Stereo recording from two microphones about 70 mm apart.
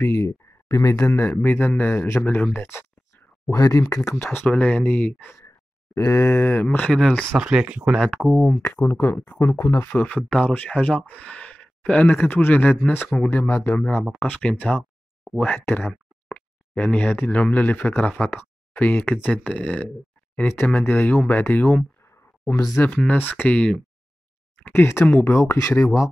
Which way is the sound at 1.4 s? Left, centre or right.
Left.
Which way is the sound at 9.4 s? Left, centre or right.
Left.